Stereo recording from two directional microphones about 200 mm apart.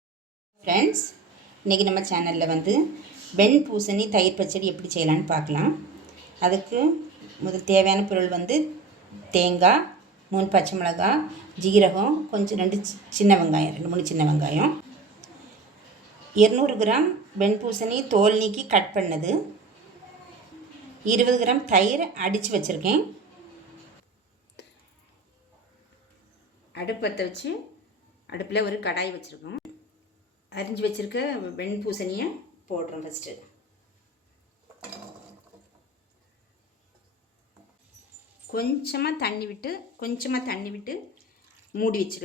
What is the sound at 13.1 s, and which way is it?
Speech, 35° right (ahead or behind).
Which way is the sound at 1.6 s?
45° right (ahead or behind).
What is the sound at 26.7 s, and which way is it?
A woman's voice, 55° left (ahead or behind).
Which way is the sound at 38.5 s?
50° left (ahead or behind).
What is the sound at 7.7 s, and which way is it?
Speech, 40° right (ahead or behind).